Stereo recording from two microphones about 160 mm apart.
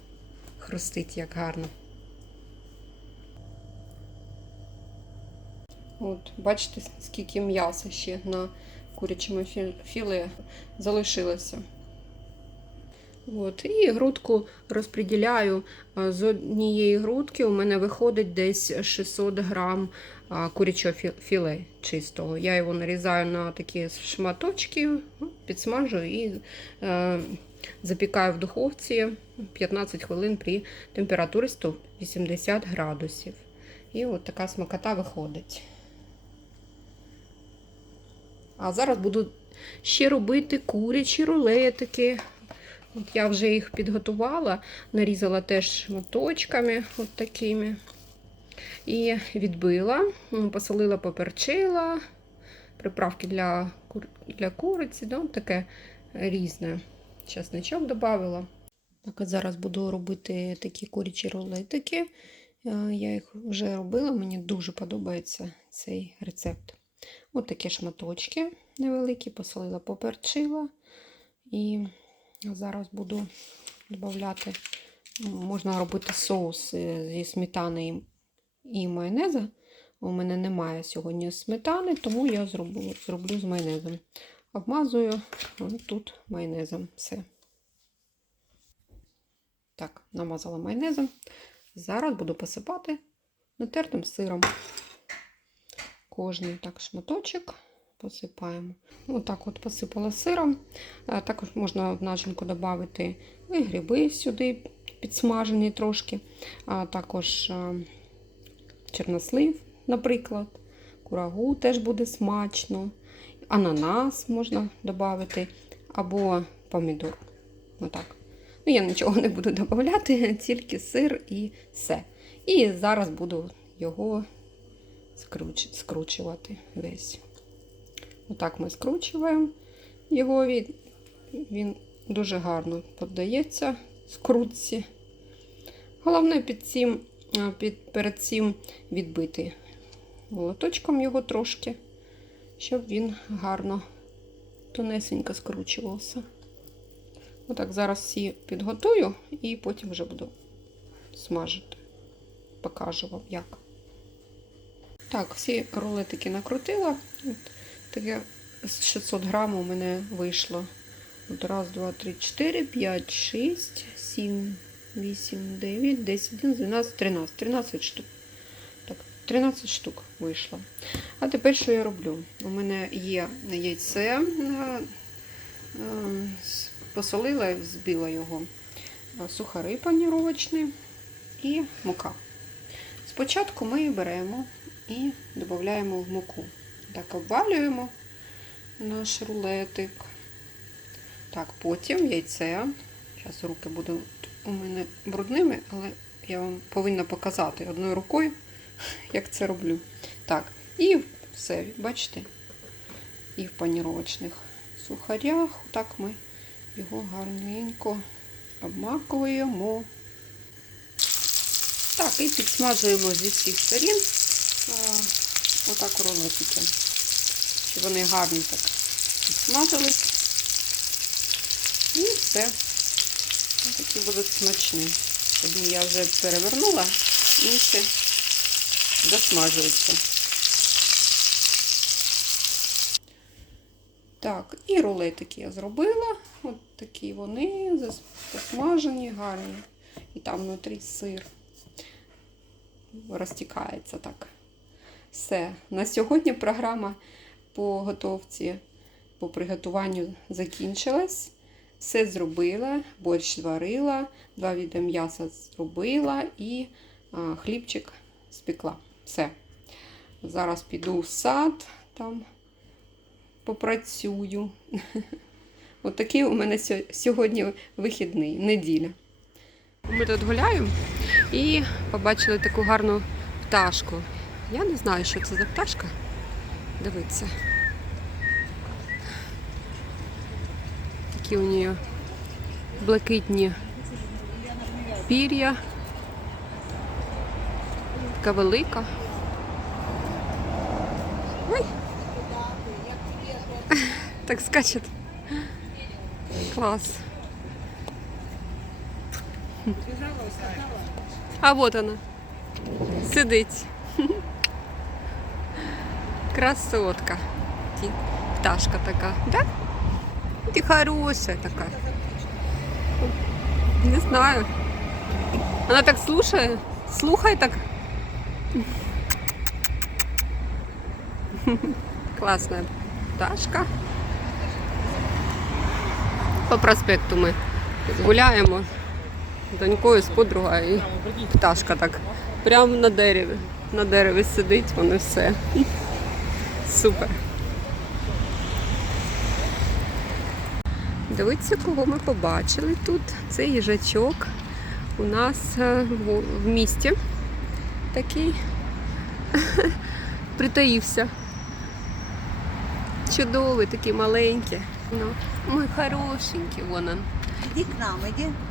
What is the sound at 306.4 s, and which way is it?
Speech, 5° right (ahead or behind).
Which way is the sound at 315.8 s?
10° left (ahead or behind).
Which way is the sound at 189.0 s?
Centre (ahead or behind).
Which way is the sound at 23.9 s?
10° right (ahead or behind).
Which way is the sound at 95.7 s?
5° left (ahead or behind).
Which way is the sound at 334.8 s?
20° right (ahead or behind).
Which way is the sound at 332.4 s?
40° right (ahead or behind).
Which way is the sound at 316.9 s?
15° right (ahead or behind).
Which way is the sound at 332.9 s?
20° right (ahead or behind).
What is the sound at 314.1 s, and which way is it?
Speech, 10° right (ahead or behind).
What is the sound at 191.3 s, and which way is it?
Speech, centre (ahead or behind).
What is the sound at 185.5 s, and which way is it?
Speech, centre (ahead or behind).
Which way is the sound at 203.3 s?
Centre (ahead or behind).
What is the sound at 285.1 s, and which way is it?
Speech, 10° right (ahead or behind).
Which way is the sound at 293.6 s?
Centre (ahead or behind).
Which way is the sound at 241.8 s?
5° left (ahead or behind).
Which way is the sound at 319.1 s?
15° right (ahead or behind).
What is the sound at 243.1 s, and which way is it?
Speech, centre (ahead or behind).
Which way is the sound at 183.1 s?
Centre (ahead or behind).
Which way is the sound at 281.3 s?
5° right (ahead or behind).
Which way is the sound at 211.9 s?
Centre (ahead or behind).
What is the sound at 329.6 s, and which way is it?
Speech, 20° right (ahead or behind).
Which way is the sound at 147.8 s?
5° right (ahead or behind).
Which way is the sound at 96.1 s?
5° left (ahead or behind).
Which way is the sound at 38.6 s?
Centre (ahead or behind).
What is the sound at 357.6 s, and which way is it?
Speech, 15° right (ahead or behind).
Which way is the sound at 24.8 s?
5° left (ahead or behind).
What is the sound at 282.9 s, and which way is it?
Speech, 10° right (ahead or behind).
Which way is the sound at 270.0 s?
Centre (ahead or behind).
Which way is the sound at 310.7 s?
15° right (ahead or behind).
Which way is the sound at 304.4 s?
10° right (ahead or behind).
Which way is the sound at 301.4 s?
5° right (ahead or behind).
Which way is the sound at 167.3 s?
5° right (ahead or behind).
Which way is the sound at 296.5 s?
5° right (ahead or behind).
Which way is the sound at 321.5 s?
15° right (ahead or behind).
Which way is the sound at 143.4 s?
5° right (ahead or behind).